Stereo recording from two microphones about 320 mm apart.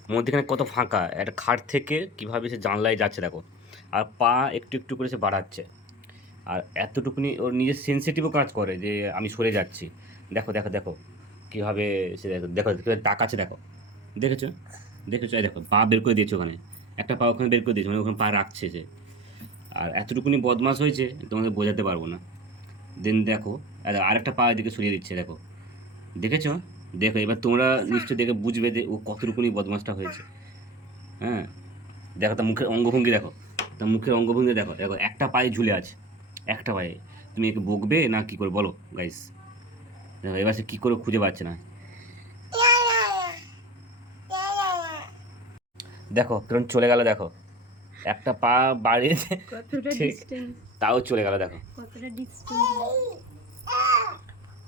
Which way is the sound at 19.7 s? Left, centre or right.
Right.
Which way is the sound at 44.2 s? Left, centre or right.
Centre.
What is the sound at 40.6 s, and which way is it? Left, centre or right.
A man's voice, centre.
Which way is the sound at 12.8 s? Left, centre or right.
Centre.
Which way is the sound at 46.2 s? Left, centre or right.
Centre.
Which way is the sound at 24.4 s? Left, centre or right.
Right.